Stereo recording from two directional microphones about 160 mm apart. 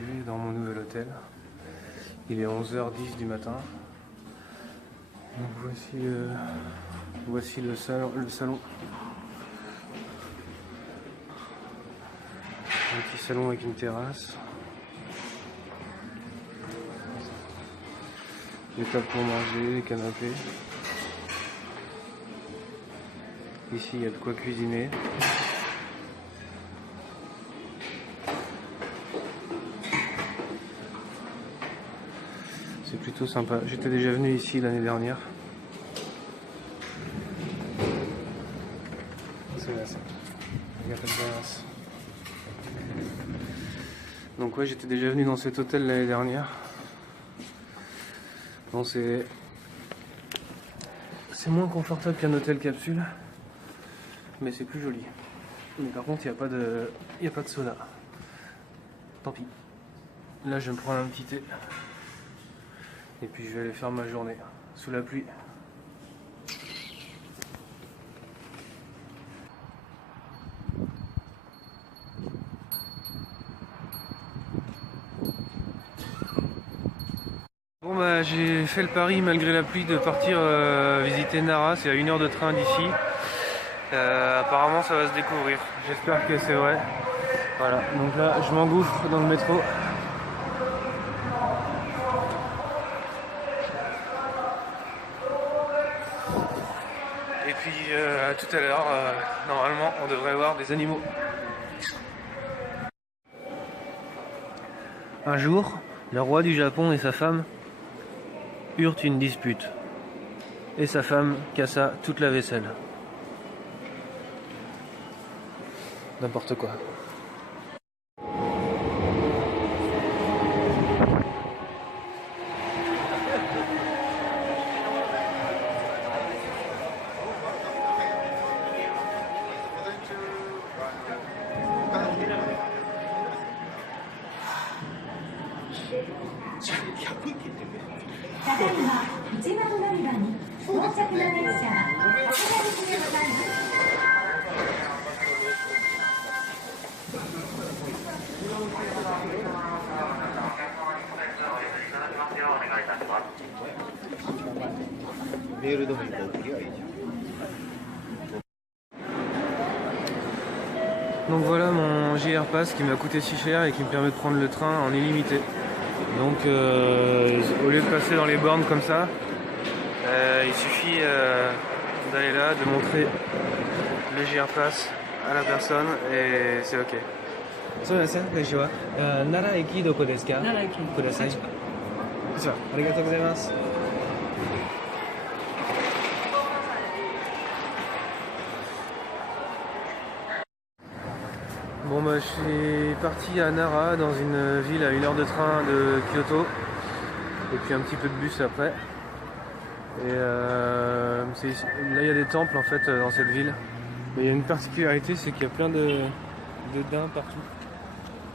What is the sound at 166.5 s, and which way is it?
Mantra, 35° right (ahead or behind).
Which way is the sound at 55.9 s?
10° right (ahead or behind).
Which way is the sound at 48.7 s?
25° right (ahead or behind).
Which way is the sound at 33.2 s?
25° right (ahead or behind).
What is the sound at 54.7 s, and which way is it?
Speech, 15° right (ahead or behind).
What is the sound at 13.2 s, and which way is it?
Speech, 10° right (ahead or behind).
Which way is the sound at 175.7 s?
5° right (ahead or behind).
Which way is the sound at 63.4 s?
10° right (ahead or behind).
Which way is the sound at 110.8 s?
15° right (ahead or behind).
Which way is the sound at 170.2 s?
15° right (ahead or behind).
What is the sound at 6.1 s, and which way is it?
Speech, 20° right (ahead or behind).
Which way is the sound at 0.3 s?
5° right (ahead or behind).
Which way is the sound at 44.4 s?
15° right (ahead or behind).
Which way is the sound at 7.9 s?
20° right (ahead or behind).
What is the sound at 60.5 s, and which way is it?
Speech, centre (ahead or behind).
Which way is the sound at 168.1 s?
5° right (ahead or behind).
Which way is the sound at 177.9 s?
40° right (ahead or behind).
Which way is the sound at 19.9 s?
20° right (ahead or behind).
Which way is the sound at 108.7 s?
15° right (ahead or behind).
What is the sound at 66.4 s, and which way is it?
Bird, centre (ahead or behind).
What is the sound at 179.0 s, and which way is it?
Mantra, 50° right (ahead or behind).